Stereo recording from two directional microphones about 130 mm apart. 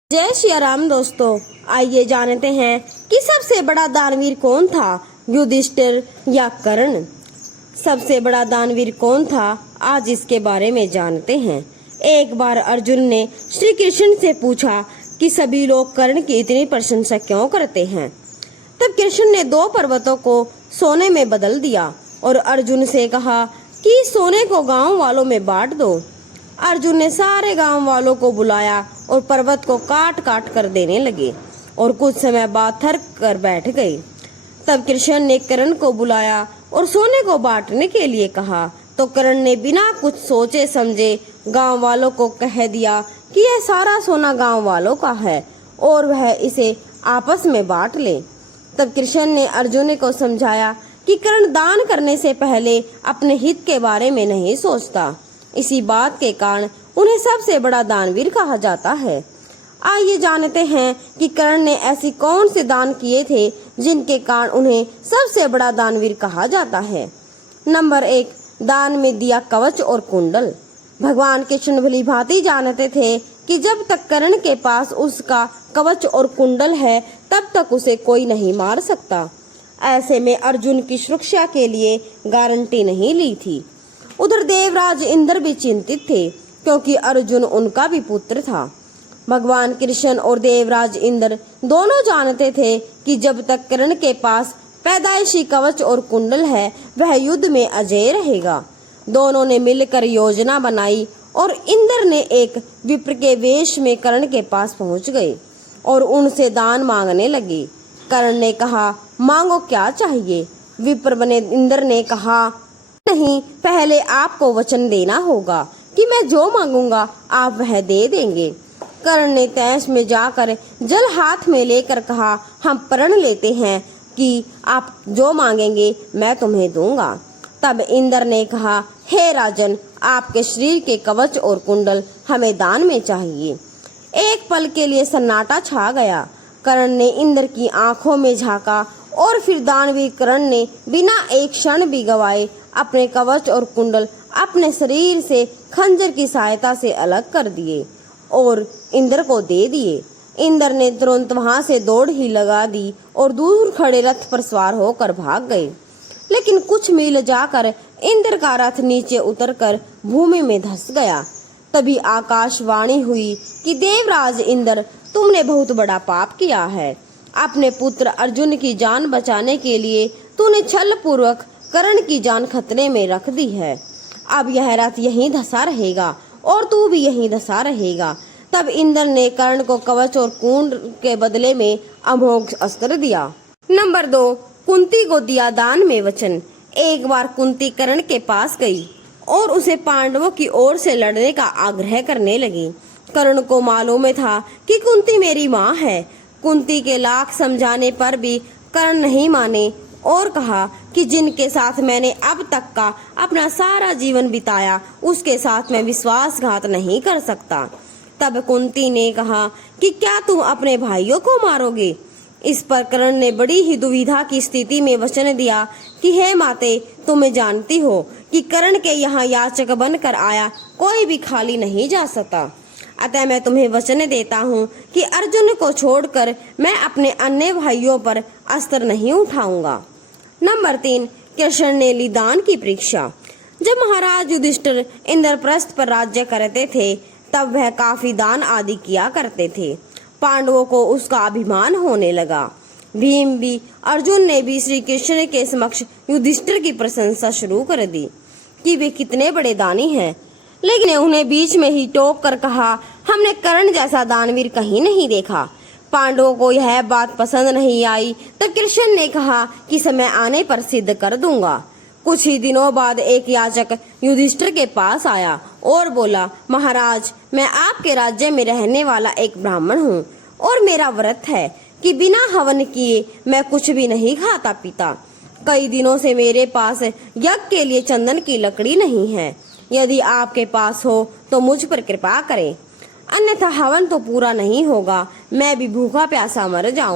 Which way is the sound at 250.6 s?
10° right (ahead or behind).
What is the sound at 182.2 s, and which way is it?
A woman's voice, 20° right (ahead or behind).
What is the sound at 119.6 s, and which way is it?
A woman's voice, 30° right (ahead or behind).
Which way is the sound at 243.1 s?
25° right (ahead or behind).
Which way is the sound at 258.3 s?
30° right (ahead or behind).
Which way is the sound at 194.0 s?
40° right (ahead or behind).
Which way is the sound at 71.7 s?
35° right (ahead or behind).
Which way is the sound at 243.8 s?
40° right (ahead or behind).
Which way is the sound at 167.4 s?
40° right (ahead or behind).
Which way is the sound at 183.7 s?
15° right (ahead or behind).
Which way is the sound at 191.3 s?
40° right (ahead or behind).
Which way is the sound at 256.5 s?
25° right (ahead or behind).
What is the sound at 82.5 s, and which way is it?
A woman's voice, 50° right (ahead or behind).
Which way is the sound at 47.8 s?
30° right (ahead or behind).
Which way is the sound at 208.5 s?
25° right (ahead or behind).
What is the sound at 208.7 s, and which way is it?
A woman's voice, 45° right (ahead or behind).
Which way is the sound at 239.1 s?
40° right (ahead or behind).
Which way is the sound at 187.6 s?
40° right (ahead or behind).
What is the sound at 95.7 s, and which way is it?
A woman's voice, 35° right (ahead or behind).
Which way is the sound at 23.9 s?
50° right (ahead or behind).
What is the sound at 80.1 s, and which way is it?
A woman's voice, 50° right (ahead or behind).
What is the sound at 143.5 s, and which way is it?
A woman's voice, 30° right (ahead or behind).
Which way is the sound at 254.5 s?
15° right (ahead or behind).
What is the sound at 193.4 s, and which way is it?
Speech, 25° right (ahead or behind).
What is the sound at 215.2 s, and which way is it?
A woman's voice, 45° right (ahead or behind).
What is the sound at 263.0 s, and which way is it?
A woman's voice, 40° right (ahead or behind).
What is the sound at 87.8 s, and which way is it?
A woman's voice, 40° right (ahead or behind).